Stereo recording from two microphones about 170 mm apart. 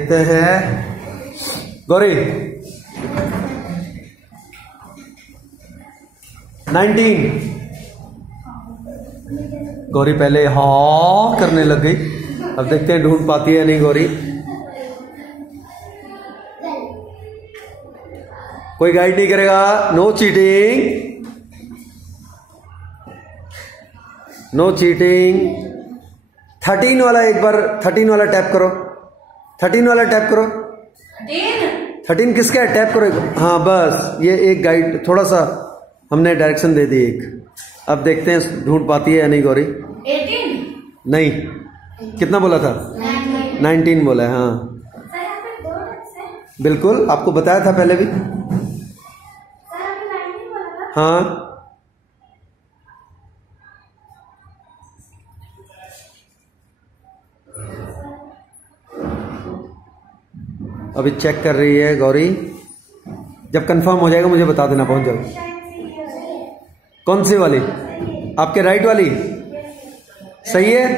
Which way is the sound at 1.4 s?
15° left (ahead or behind).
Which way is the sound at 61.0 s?
10° left (ahead or behind).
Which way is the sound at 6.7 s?
15° left (ahead or behind).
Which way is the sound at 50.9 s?
10° left (ahead or behind).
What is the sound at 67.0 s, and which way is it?
A man's voice, 10° left (ahead or behind).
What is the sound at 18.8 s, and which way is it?
A man's voice, 10° left (ahead or behind).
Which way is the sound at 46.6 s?
20° left (ahead or behind).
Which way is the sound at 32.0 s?
15° left (ahead or behind).